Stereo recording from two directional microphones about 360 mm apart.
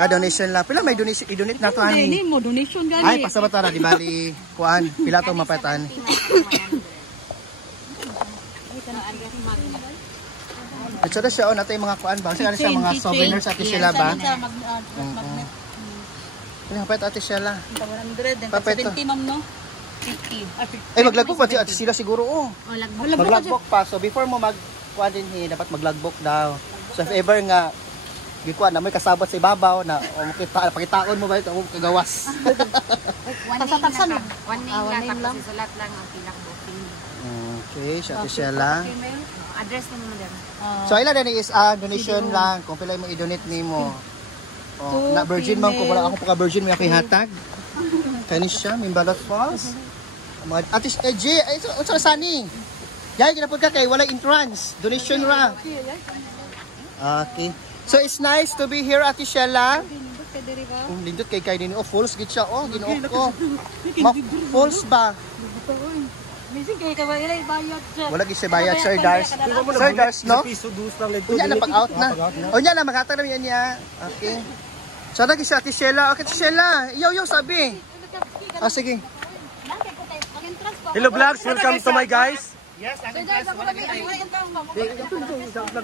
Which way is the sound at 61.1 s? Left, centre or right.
Centre.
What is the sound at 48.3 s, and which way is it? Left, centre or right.
Speech, centre.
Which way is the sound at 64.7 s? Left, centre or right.
Centre.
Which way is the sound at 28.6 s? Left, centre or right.
Centre.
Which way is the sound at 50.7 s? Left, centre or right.
Centre.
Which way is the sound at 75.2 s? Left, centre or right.
Centre.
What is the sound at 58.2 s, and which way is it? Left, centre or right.
Speech, centre.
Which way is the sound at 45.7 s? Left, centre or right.
Centre.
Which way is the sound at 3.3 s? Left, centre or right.
Centre.